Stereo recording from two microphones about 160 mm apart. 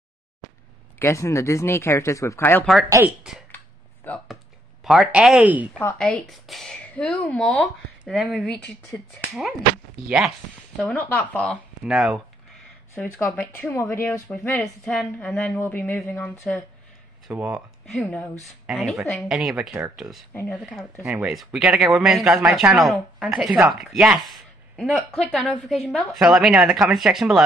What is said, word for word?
Guessing the Disney characters with Kyle, part eight. Stop. Part eight. Part eight. Two more, and then we reach it to ten. Yes. So we're not that far. No. So we've got to make two more videos. We've made it to ten, and then we'll be moving on to... To what? Who knows? Any Anything. Of any other characters. Any other characters. Anyways, we gotta get Women's Guys my channel. channel. And TikTok. TikTok. Yes. No, click that notification bell. So let me know in the comments section below.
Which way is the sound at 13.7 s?
15° left (ahead or behind).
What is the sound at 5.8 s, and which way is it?
Speech, 10° left (ahead or behind).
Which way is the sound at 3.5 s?
10° left (ahead or behind).